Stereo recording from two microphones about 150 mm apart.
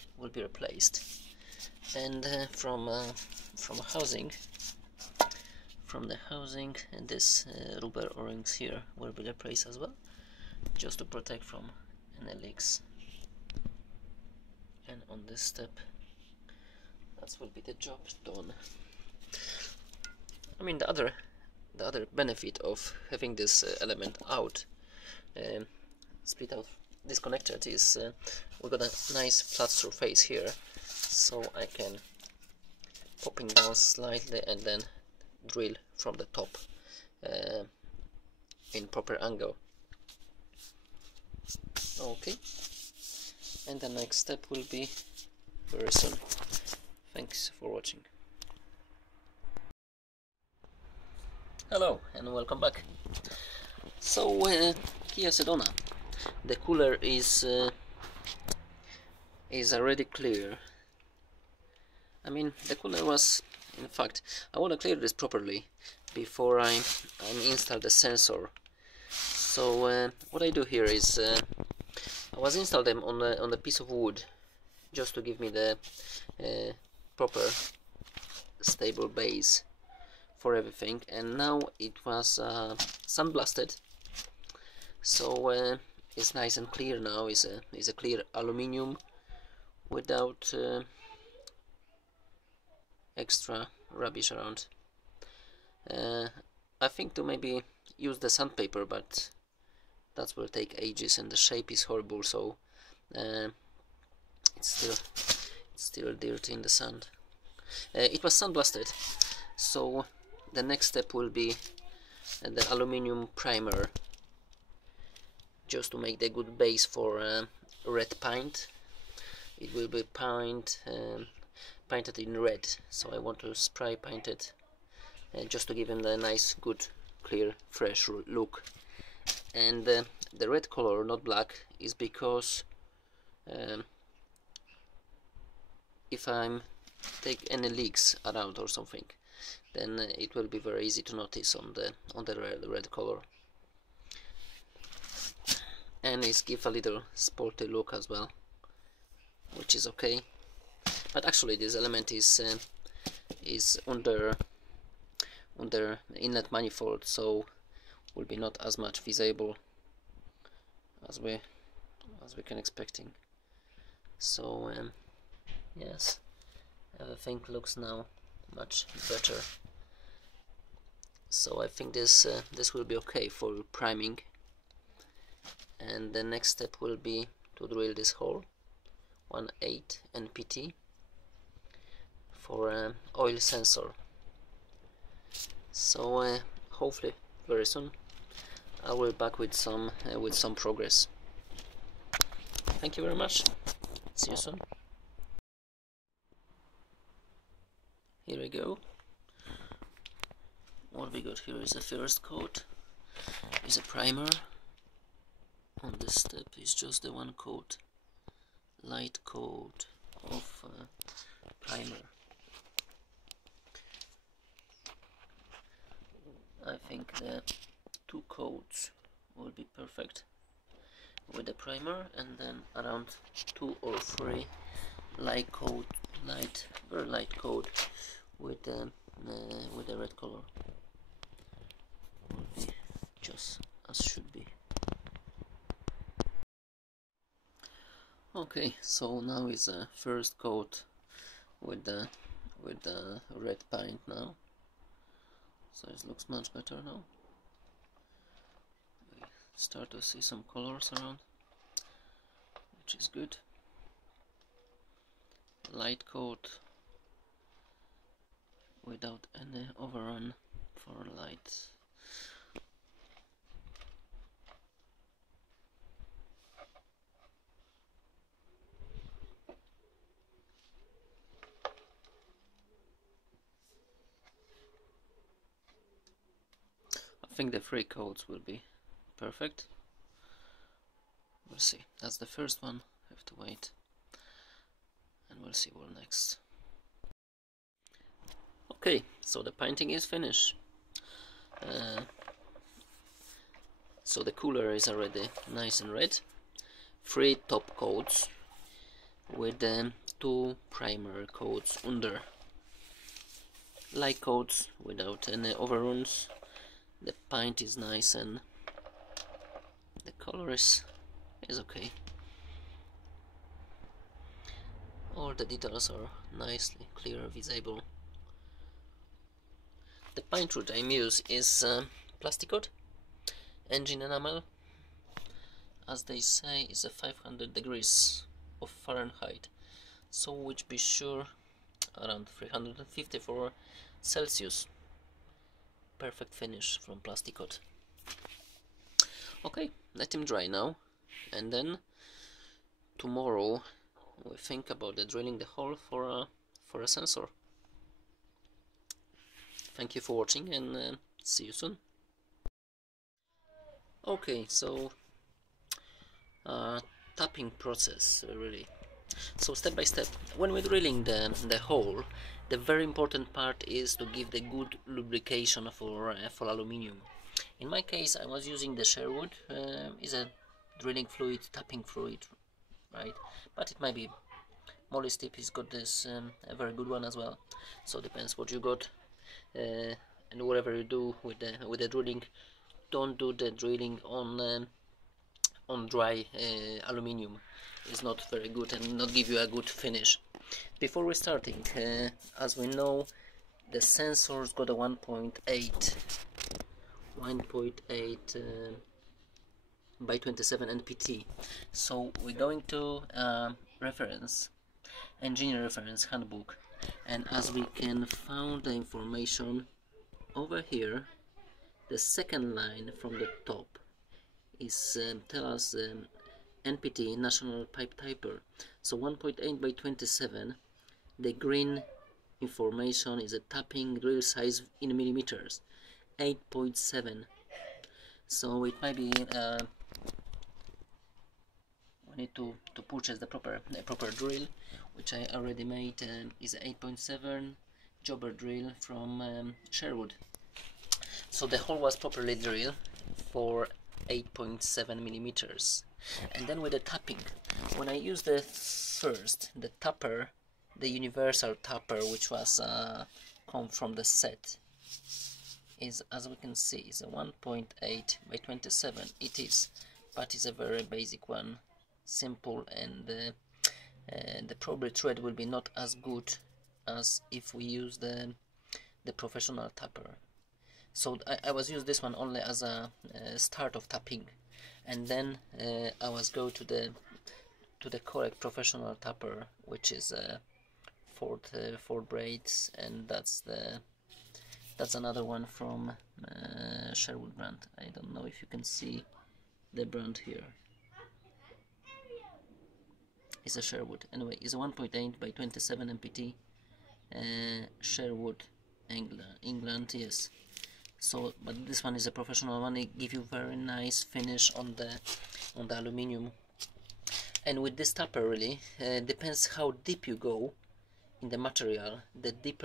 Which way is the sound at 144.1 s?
5° left (ahead or behind).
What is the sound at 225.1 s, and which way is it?
Speech, 15° left (ahead or behind).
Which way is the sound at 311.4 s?
5° left (ahead or behind).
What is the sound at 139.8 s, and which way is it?
Speech, 5° left (ahead or behind).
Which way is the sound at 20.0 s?
20° right (ahead or behind).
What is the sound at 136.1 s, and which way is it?
Speech, 5° left (ahead or behind).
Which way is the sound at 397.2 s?
5° left (ahead or behind).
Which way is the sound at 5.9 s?
Centre (ahead or behind).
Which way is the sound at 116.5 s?
Centre (ahead or behind).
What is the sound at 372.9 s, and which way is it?
Speech, centre (ahead or behind).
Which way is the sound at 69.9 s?
5° left (ahead or behind).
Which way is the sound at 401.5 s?
5° left (ahead or behind).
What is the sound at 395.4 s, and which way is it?
Speech, centre (ahead or behind).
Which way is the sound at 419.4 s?
Centre (ahead or behind).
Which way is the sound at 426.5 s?
Centre (ahead or behind).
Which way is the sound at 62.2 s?
10° left (ahead or behind).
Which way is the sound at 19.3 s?
5° right (ahead or behind).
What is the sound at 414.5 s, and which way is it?
Speech, centre (ahead or behind).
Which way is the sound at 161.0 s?
5° left (ahead or behind).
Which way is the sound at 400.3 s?
20° left (ahead or behind).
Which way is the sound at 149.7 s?
5° left (ahead or behind).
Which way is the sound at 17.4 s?
5° right (ahead or behind).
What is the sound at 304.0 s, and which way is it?
Speech, 10° left (ahead or behind).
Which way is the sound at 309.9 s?
5° left (ahead or behind).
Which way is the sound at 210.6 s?
Centre (ahead or behind).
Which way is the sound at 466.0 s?
5° left (ahead or behind).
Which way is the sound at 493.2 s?
5° left (ahead or behind).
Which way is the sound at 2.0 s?
Centre (ahead or behind).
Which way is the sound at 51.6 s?
5° left (ahead or behind).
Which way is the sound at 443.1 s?
Centre (ahead or behind).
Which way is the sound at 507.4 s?
5° left (ahead or behind).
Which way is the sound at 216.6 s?
5° right (ahead or behind).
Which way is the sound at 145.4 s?
10° left (ahead or behind).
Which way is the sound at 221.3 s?
10° left (ahead or behind).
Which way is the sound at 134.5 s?
5° left (ahead or behind).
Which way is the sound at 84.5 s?
5° left (ahead or behind).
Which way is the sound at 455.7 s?
5° left (ahead or behind).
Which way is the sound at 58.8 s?
5° left (ahead or behind).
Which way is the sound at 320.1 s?
5° left (ahead or behind).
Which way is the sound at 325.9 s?
Centre (ahead or behind).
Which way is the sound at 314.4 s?
10° left (ahead or behind).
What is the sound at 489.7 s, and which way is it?
Speech, 5° left (ahead or behind).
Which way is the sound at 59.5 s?
10° left (ahead or behind).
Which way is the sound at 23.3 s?
Centre (ahead or behind).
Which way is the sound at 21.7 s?
10° right (ahead or behind).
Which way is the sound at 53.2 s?
10° left (ahead or behind).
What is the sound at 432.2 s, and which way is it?
Speech, 5° left (ahead or behind).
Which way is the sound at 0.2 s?
Centre (ahead or behind).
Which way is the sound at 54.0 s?
Centre (ahead or behind).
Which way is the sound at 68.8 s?
10° left (ahead or behind).